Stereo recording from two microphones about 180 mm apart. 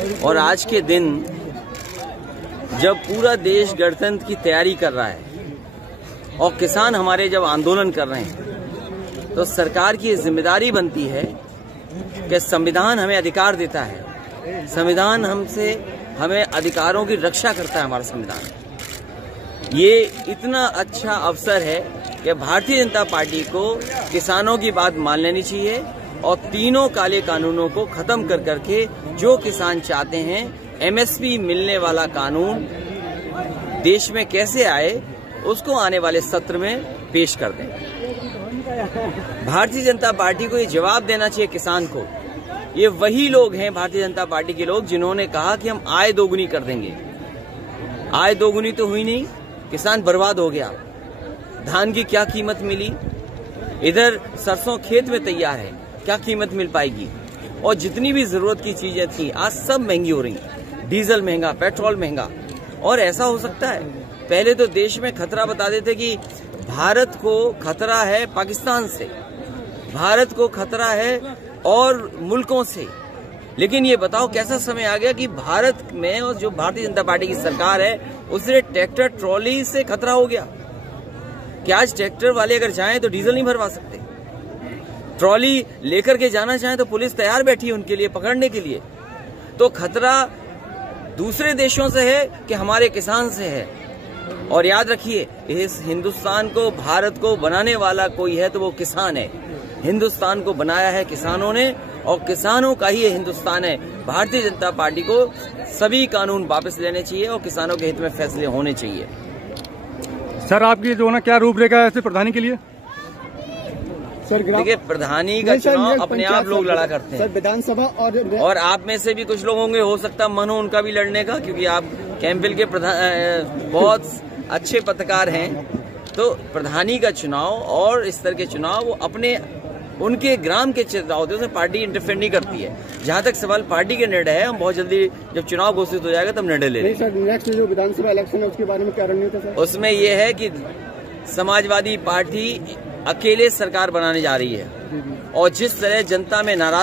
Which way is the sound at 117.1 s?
40° left (ahead or behind).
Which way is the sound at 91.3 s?
10° right (ahead or behind).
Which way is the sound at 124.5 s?
Centre (ahead or behind).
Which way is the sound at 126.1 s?
5° right (ahead or behind).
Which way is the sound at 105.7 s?
10° right (ahead or behind).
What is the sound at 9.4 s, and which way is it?
Speech, 10° right (ahead or behind).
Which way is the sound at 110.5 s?
10° right (ahead or behind).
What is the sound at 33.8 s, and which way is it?
Speech, 10° right (ahead or behind).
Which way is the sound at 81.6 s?
10° right (ahead or behind).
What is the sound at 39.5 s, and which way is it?
Speech, 10° right (ahead or behind).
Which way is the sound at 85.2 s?
10° right (ahead or behind).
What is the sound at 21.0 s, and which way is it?
Speech, 10° right (ahead or behind).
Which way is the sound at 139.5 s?
5° right (ahead or behind).